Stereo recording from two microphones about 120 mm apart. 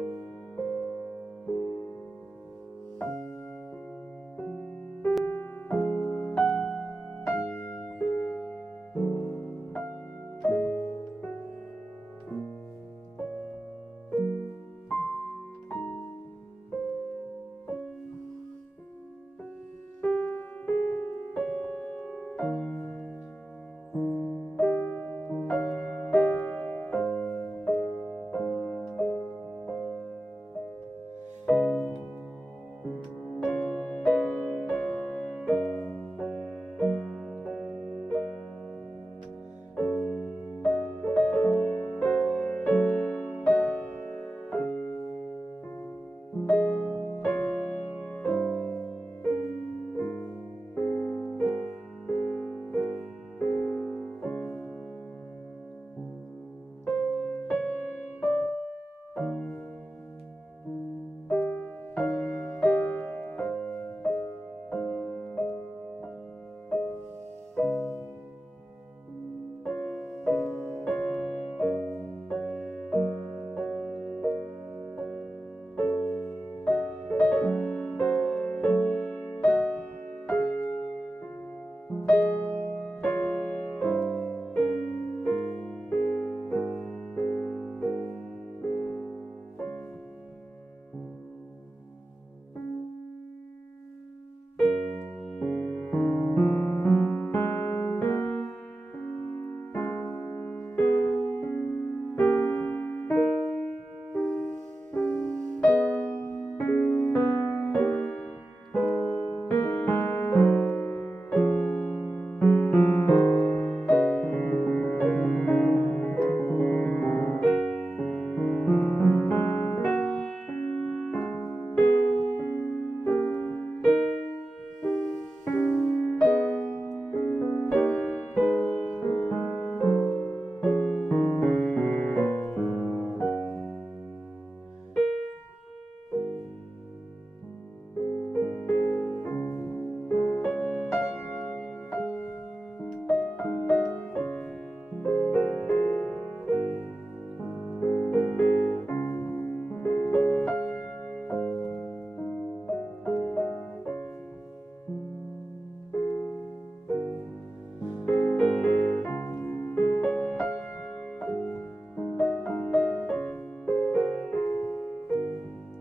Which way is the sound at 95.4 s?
10° left (ahead or behind).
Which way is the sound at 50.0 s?
15° left (ahead or behind).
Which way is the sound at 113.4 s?
15° left (ahead or behind).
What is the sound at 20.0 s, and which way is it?
Piano, 15° left (ahead or behind).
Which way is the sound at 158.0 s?
15° left (ahead or behind).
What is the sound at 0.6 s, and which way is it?
Music, 10° left (ahead or behind).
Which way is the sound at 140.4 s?
10° left (ahead or behind).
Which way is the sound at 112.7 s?
20° left (ahead or behind).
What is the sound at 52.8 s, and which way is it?
Music, centre (ahead or behind).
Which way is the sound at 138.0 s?
20° left (ahead or behind).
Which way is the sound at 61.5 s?
15° left (ahead or behind).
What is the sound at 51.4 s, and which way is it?
Music, 5° left (ahead or behind).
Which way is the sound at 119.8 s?
10° left (ahead or behind).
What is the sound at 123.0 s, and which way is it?
Music, 20° left (ahead or behind).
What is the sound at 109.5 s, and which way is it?
Music, 15° left (ahead or behind).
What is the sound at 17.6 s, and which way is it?
Music, 5° left (ahead or behind).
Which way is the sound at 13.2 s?
5° left (ahead or behind).